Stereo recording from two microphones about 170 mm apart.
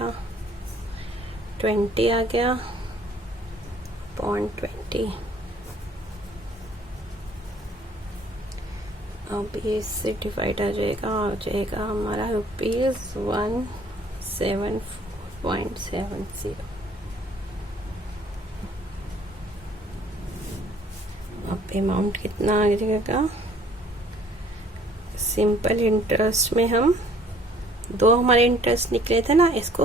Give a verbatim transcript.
Twenty आ गया upon twenty. अब ये इससे डिवाइड आ जाएगा, आ जाएगा हमारा rupees one seven four point seven zero. अब अमाउंट कितना आ जाएगा? सिंपल इंटरेस्ट में हम दो हमारे इंटरेस्ट निकले थे ना, इसको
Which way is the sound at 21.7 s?
45° right (ahead or behind).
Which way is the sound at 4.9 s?
30° right (ahead or behind).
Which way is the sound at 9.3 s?
20° right (ahead or behind).